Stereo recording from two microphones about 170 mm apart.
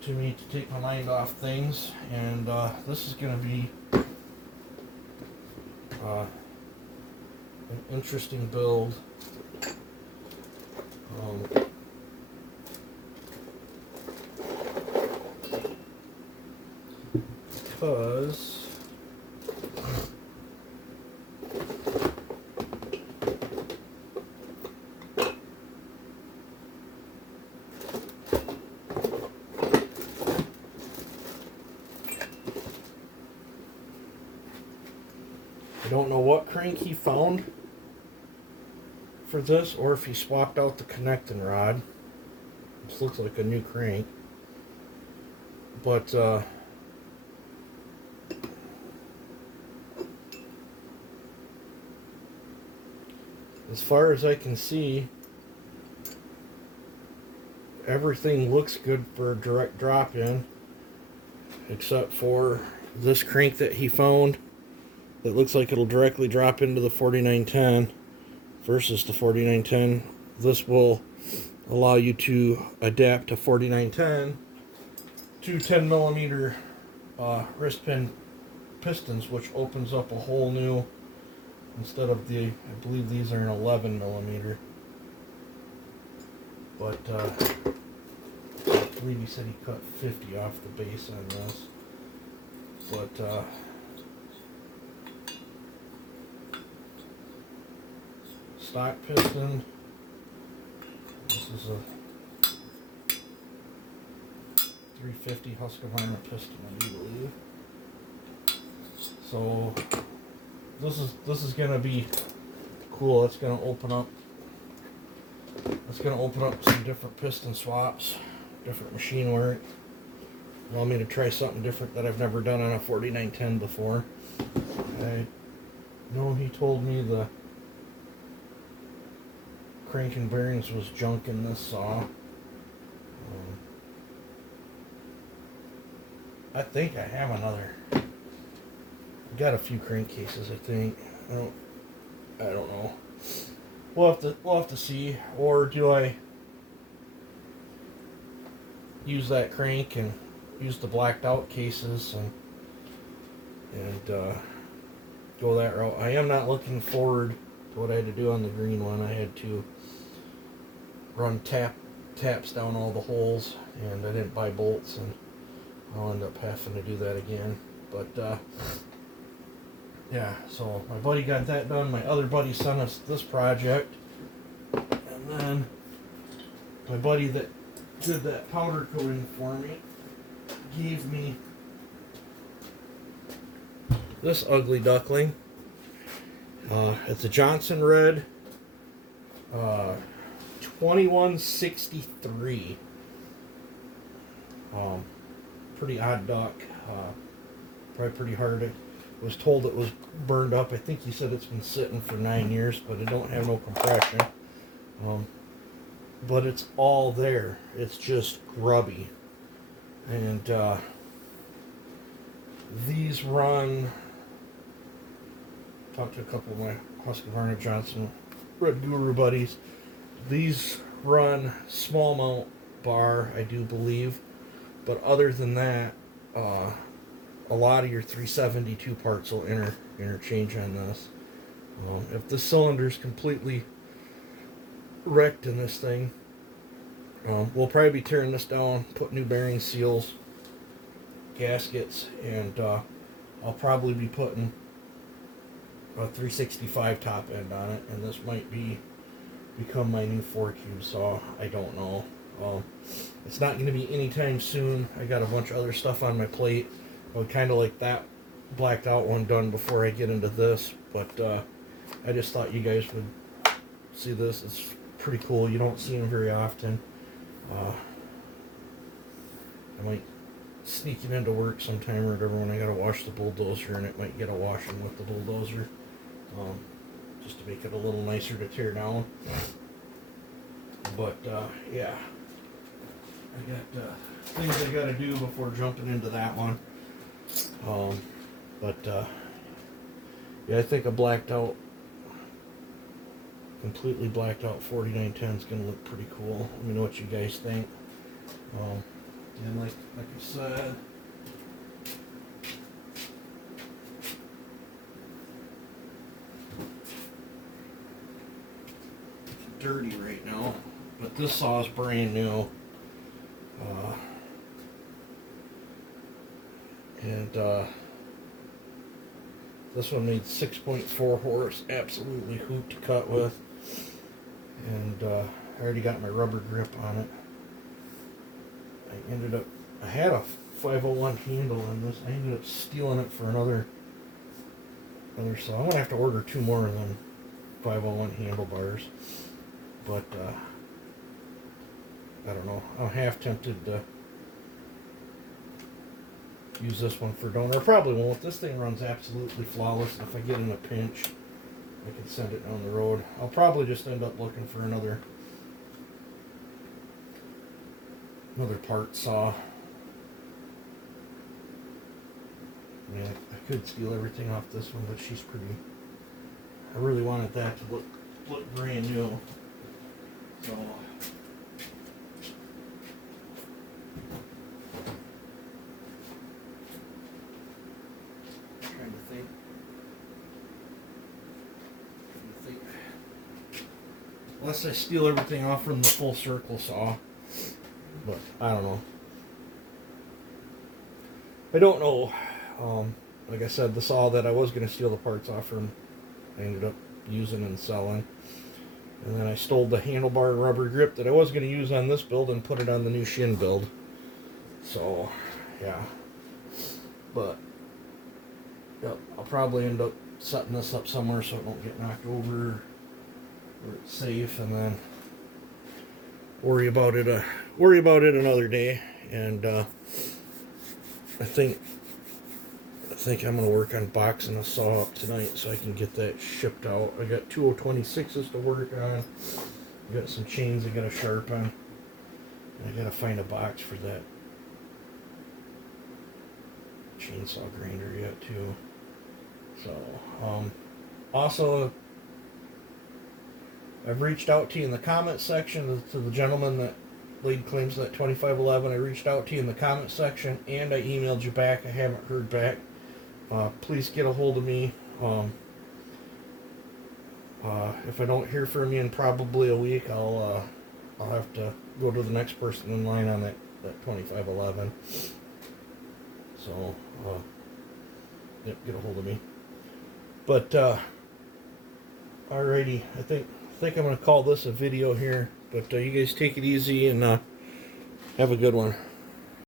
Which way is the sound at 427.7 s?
90° right.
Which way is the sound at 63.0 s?
90° right.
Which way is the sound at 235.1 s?
70° right (ahead or behind).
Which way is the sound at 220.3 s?
65° right (ahead or behind).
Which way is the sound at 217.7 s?
50° right (ahead or behind).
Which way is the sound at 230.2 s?
65° right (ahead or behind).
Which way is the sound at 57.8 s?
55° right (ahead or behind).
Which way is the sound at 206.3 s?
40° right (ahead or behind).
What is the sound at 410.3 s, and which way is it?
Speech, 35° right (ahead or behind).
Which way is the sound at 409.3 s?
25° right (ahead or behind).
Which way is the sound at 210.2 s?
50° right (ahead or behind).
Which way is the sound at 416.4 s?
90° right.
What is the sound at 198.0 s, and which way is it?
Speech, 60° right (ahead or behind).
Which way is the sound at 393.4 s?
50° right (ahead or behind).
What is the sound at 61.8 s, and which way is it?
Speech, 60° right (ahead or behind).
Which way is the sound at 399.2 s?
50° right (ahead or behind).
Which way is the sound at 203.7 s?
15° right (ahead or behind).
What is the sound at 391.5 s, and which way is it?
Speech, 50° right (ahead or behind).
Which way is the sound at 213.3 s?
55° right (ahead or behind).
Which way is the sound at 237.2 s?
70° right (ahead or behind).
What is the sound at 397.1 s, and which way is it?
Speech, 50° right (ahead or behind).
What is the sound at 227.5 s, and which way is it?
Speech, 80° right.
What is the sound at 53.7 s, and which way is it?
Speech, 55° right (ahead or behind).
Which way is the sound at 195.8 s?
80° right.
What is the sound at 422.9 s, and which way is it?
Speech, 70° right (ahead or behind).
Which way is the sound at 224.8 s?
65° right (ahead or behind).